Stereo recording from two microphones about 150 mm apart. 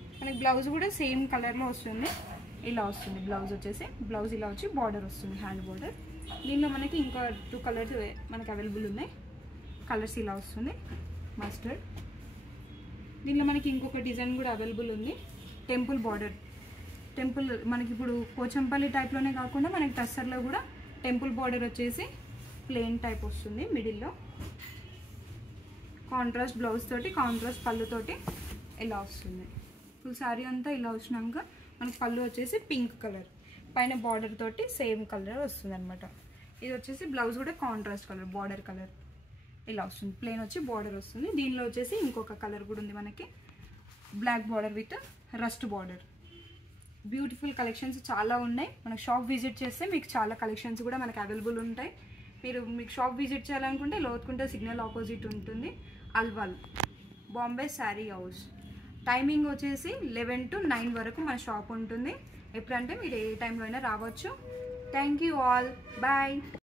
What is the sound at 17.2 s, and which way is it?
A woman's voice, 10° left (ahead or behind).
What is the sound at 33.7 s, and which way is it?
A woman's voice, 35° left (ahead or behind).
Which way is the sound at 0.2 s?
60° left (ahead or behind).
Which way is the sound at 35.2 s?
5° left (ahead or behind).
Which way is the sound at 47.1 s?
40° left (ahead or behind).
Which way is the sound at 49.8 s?
5° left (ahead or behind).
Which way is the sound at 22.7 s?
15° left (ahead or behind).